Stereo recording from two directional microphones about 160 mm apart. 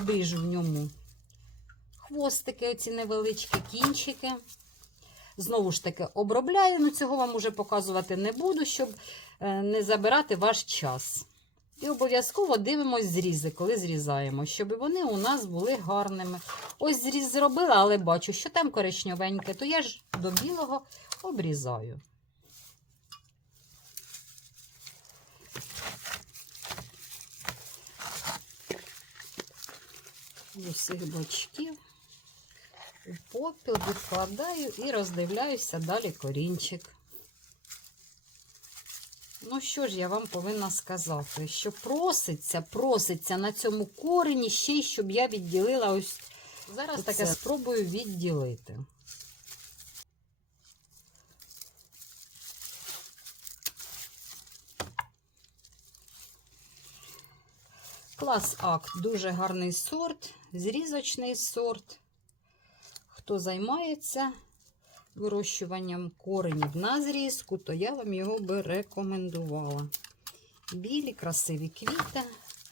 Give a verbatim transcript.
Ріжу в ньому хвостики, оці невеличкі кінчики. Знову ж таки, обробляю, але цього вам уже показувати не буду, щоб не забирати ваш час. І обов'язково дивимось зрізи, коли зрізаємо, щоб вони у нас були гарними. Ось зріз зробила, але бачу, що там коричневеньке, то я ж до білого обрізаю. З усіх бочків у попіл відкладаю і роздивляюся далі корінчик. Ну що ж я вам повинна сказати, що проситься, проситься на цьому корені ще й, щоб я відділила ось. Зараз таке спробую відділити. Клас Акт, дуже гарний сорт, зрізочний сорт. Хто займається вирощуванням коренів на зрізку, то я вам його би рекомендувала. Білі, красиві квіти,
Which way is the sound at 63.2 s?
35° left (ahead or behind).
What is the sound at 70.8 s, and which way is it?
Speech, 50° left (ahead or behind).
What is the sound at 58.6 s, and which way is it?
Speech, 35° left (ahead or behind).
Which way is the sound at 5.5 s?
30° left (ahead or behind).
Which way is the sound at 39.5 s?
35° left (ahead or behind).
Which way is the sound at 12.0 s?
30° left (ahead or behind).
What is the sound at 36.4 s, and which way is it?
Speech, 35° left (ahead or behind).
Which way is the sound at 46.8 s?
25° left (ahead or behind).